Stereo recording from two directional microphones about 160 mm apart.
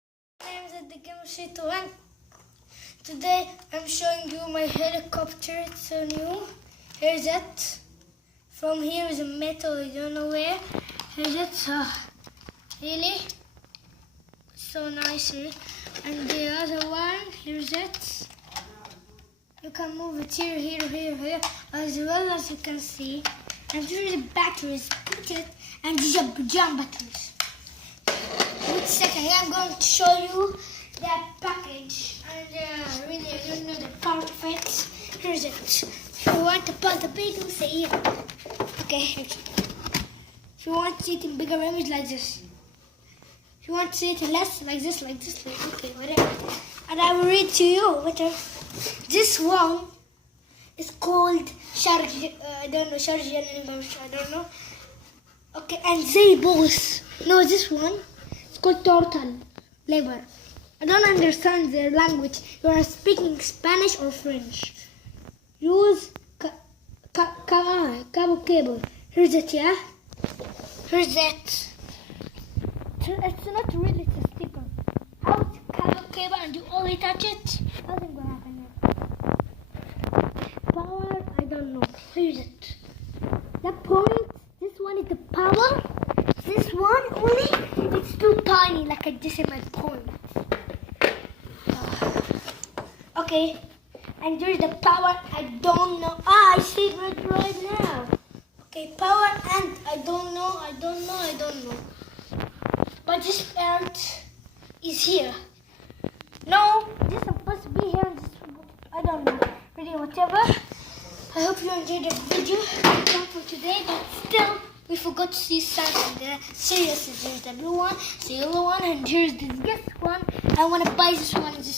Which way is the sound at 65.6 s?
85° left.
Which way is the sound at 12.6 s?
25° left (ahead or behind).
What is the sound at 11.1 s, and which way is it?
Speech, 30° left (ahead or behind).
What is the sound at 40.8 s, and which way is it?
A woman's voice, 15° left (ahead or behind).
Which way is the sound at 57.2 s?
75° left (ahead or behind).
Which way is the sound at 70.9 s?
10° right (ahead or behind).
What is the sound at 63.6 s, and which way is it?
A woman's voice, 75° left (ahead or behind).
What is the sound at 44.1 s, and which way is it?
Child singing, 35° left (ahead or behind).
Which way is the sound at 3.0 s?
5° left (ahead or behind).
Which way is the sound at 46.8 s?
Centre (ahead or behind).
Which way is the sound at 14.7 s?
45° left (ahead or behind).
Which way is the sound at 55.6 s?
40° left (ahead or behind).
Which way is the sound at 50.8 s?
40° left (ahead or behind).